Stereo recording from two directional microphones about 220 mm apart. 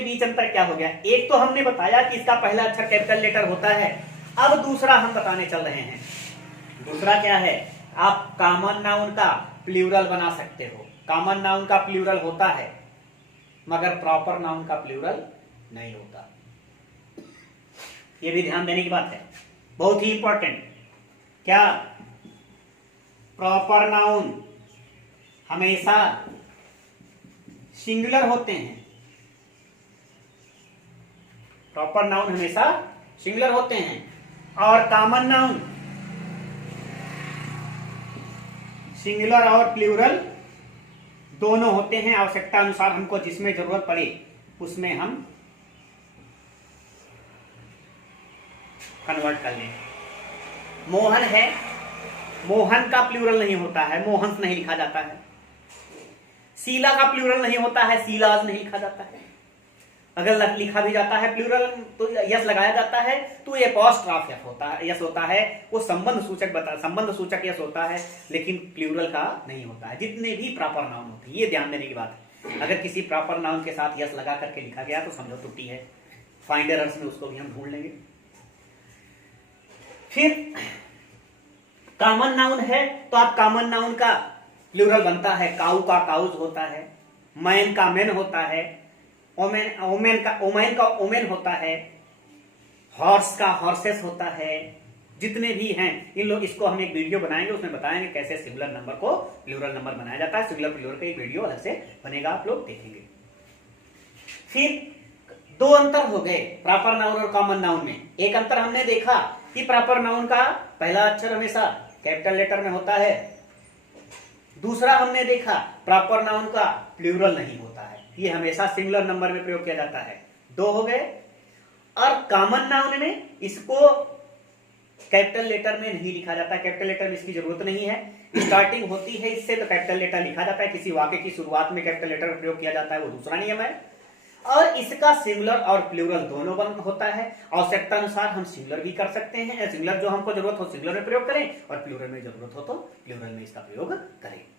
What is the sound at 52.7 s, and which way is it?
A man's voice, 5° left (ahead or behind).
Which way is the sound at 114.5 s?
15° left (ahead or behind).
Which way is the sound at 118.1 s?
15° left (ahead or behind).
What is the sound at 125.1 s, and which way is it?
A man's voice, 10° left (ahead or behind).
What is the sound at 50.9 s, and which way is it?
A man's voice, 15° left (ahead or behind).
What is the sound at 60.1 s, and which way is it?
A man's voice, 10° left (ahead or behind).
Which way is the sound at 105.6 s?
15° left (ahead or behind).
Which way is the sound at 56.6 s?
10° left (ahead or behind).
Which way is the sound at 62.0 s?
10° left (ahead or behind).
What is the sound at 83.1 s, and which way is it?
A man's voice, 10° left (ahead or behind).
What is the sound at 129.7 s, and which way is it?
A man's voice, 10° left (ahead or behind).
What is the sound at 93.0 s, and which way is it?
A man's voice, 10° left (ahead or behind).